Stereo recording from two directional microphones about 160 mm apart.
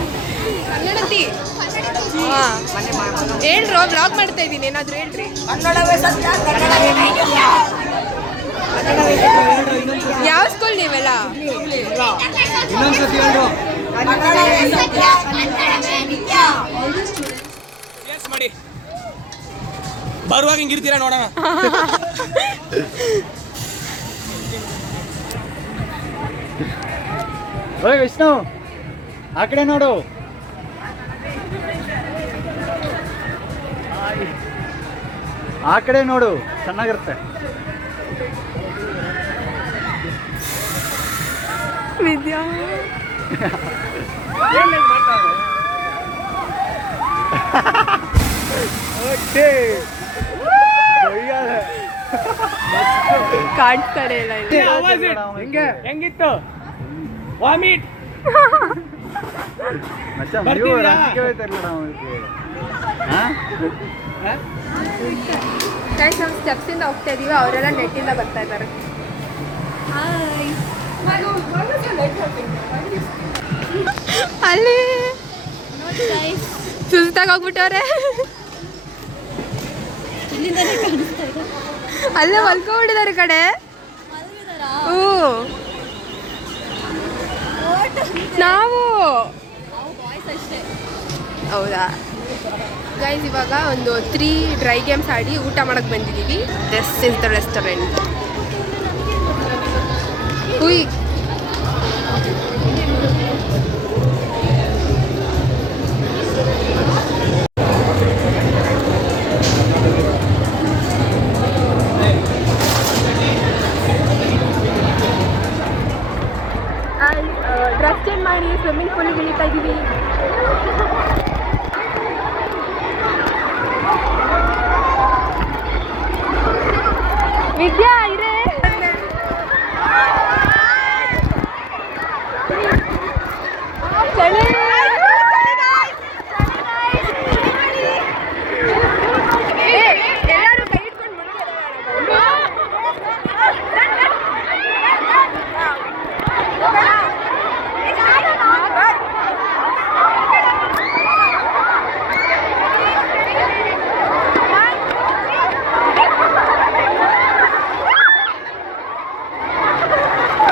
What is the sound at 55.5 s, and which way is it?
Speech, 70° left (ahead or behind).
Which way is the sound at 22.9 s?
5° left (ahead or behind).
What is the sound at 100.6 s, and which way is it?
Speech, 25° left (ahead or behind).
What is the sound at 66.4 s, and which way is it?
A woman's voice, 5° left (ahead or behind).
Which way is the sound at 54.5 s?
50° left (ahead or behind).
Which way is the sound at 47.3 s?
5° right (ahead or behind).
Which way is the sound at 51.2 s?
20° right (ahead or behind).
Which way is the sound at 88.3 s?
Centre (ahead or behind).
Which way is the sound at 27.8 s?
30° left (ahead or behind).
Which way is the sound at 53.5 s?
10° left (ahead or behind).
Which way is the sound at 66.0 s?
25° left (ahead or behind).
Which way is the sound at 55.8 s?
50° left (ahead or behind).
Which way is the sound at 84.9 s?
15° left (ahead or behind).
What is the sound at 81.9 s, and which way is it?
Speech, 20° left (ahead or behind).